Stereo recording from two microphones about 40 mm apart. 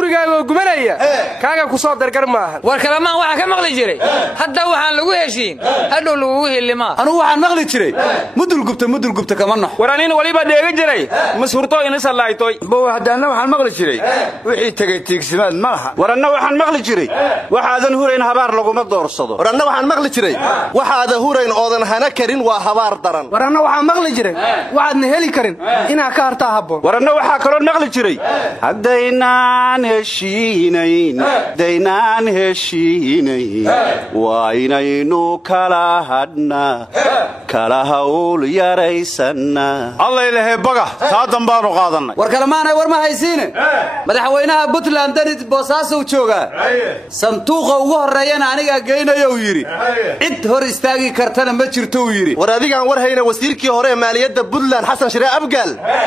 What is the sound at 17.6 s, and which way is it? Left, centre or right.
Speech, centre.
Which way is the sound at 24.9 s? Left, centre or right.
Centre.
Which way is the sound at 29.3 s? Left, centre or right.
Centre.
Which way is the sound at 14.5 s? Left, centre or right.
Left.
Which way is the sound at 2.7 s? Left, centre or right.
Centre.